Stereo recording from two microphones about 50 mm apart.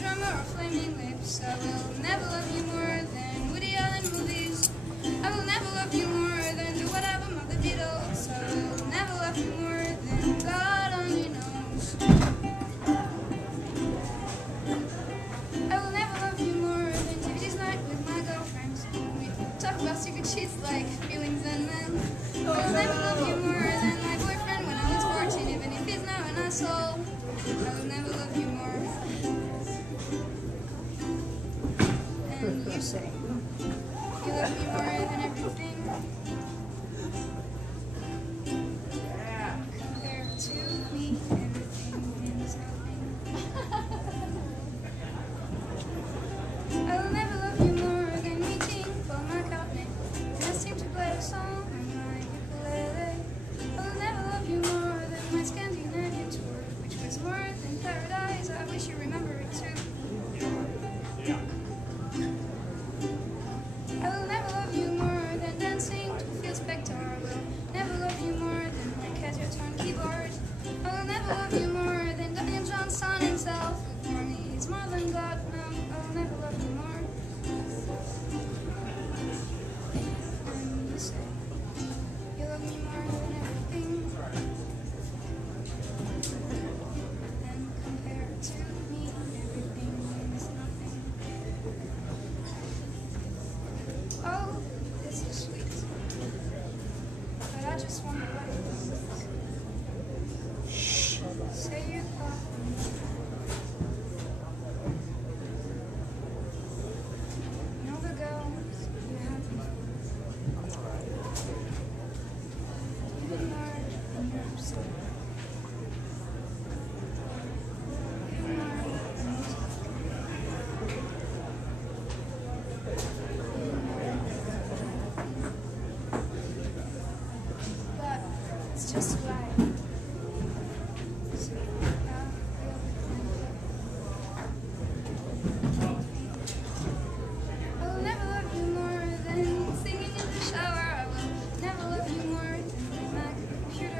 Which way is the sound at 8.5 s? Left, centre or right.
Centre.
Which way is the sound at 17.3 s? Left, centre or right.
Centre.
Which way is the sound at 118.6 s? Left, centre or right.
Centre.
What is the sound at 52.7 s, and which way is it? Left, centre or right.
Music, centre.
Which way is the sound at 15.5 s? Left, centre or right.
Centre.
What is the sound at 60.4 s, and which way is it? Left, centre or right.
Music, centre.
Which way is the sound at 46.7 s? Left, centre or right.
Centre.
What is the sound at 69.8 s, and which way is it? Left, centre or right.
Vehicle, centre.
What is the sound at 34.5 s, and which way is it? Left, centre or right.
Music, centre.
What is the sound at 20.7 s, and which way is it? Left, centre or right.
Music, centre.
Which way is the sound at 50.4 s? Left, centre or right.
Centre.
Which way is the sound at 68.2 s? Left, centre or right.
Centre.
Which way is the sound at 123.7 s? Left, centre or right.
Centre.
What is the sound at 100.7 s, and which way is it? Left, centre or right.
Owl, right.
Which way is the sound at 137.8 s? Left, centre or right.
Centre.